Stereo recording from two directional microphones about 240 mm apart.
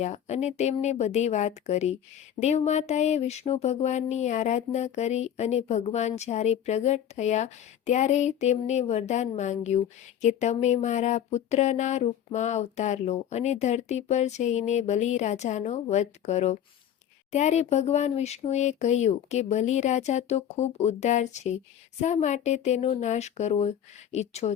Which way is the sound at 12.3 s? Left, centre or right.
Left.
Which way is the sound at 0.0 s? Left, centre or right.
Left.